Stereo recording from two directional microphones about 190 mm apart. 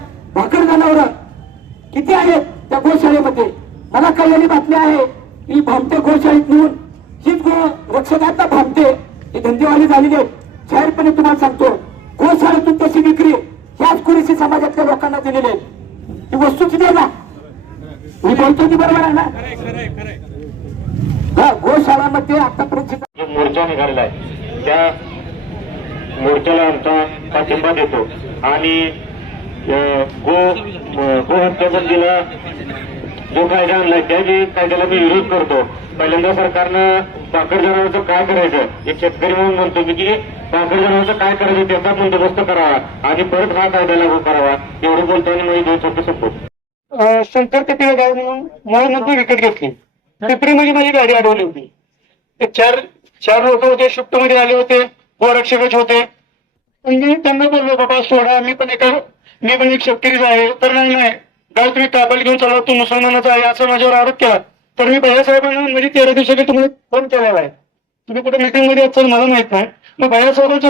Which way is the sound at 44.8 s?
60° left (ahead or behind).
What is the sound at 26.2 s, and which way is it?
A man's voice, 60° left (ahead or behind).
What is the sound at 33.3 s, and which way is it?
A man's voice, 65° left (ahead or behind).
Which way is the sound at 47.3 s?
45° left (ahead or behind).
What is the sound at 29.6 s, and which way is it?
A man's voice, 60° left (ahead or behind).